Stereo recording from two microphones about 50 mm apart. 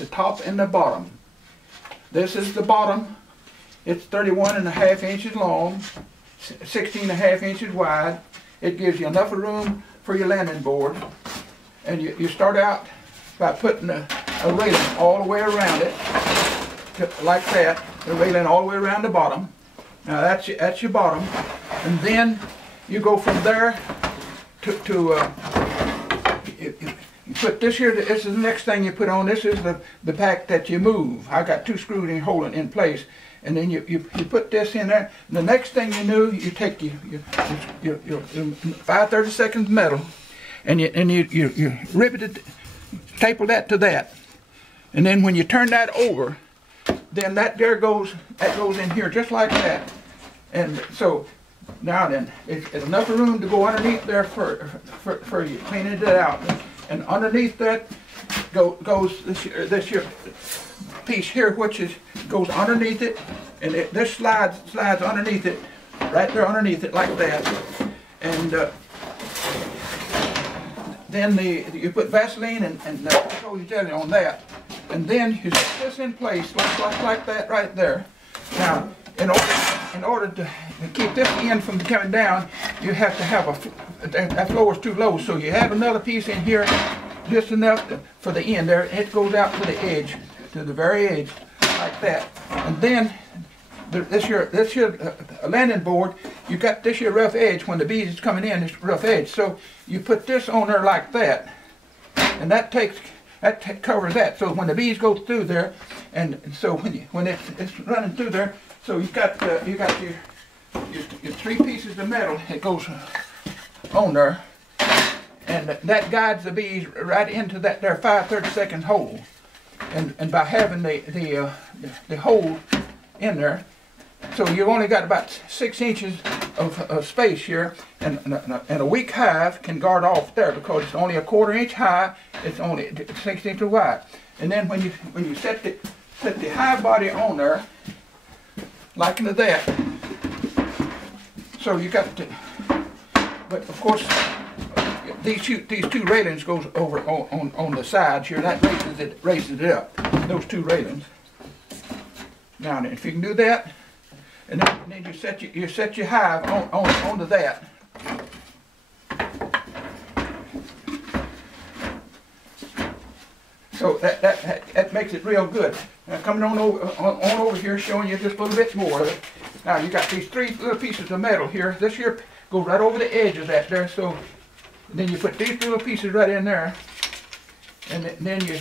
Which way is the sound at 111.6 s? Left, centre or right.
Centre.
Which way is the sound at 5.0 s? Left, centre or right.
Centre.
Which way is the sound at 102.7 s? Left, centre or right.
Centre.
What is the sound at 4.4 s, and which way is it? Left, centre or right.
Speech, centre.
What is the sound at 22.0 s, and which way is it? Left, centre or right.
Speech, centre.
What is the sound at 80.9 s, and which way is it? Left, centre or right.
Speech, centre.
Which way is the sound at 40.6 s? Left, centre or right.
Left.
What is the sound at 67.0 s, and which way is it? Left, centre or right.
Speech, centre.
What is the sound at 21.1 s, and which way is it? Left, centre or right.
Speech, centre.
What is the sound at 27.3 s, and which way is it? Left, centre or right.
Speech, centre.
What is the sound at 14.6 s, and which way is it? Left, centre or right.
Speech, centre.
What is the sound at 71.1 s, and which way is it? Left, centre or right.
Speech, centre.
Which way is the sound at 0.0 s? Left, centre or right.
Centre.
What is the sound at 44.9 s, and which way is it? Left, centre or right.
Speech, left.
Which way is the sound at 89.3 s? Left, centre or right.
Centre.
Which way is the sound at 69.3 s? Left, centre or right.
Centre.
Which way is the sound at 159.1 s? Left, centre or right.
Centre.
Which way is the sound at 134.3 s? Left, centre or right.
Centre.